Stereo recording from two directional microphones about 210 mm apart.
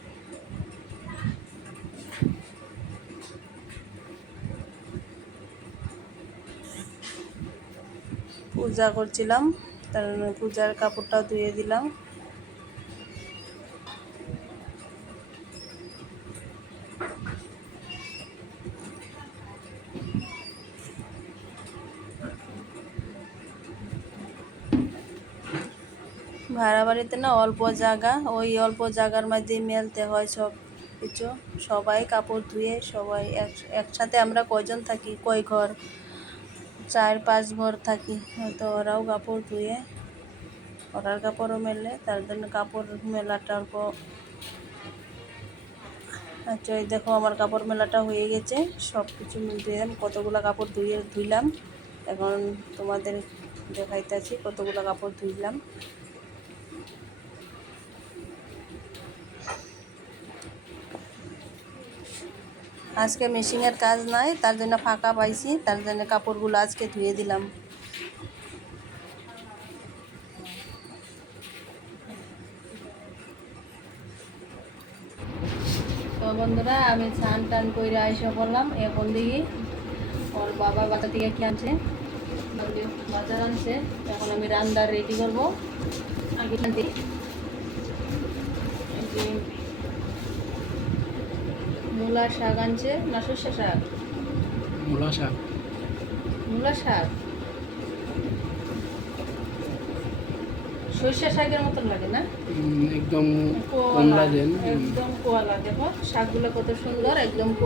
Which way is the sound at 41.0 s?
10° right (ahead or behind).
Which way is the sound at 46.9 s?
15° right (ahead or behind).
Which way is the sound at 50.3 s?
15° right (ahead or behind).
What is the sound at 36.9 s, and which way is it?
Speech, 10° right (ahead or behind).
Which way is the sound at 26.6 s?
10° right (ahead or behind).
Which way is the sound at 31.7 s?
15° right (ahead or behind).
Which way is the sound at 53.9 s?
15° right (ahead or behind).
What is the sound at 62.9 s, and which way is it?
Speech, 15° right (ahead or behind).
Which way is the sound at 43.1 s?
10° right (ahead or behind).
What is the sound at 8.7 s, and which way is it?
A woman's voice, 15° right (ahead or behind).